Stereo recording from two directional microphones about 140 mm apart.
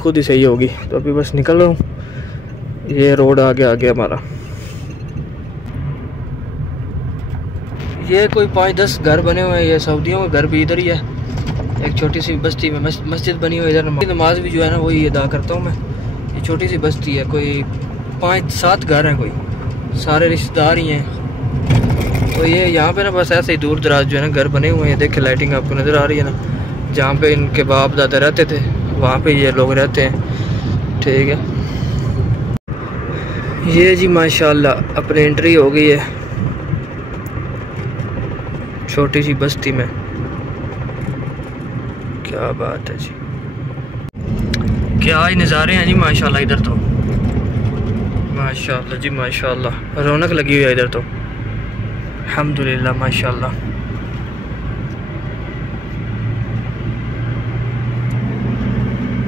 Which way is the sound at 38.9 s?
20° right (ahead or behind).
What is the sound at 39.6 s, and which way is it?
Speech, 25° right (ahead or behind).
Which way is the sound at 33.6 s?
25° right (ahead or behind).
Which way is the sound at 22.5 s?
25° left (ahead or behind).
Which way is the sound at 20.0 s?
40° left (ahead or behind).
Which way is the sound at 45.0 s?
10° right (ahead or behind).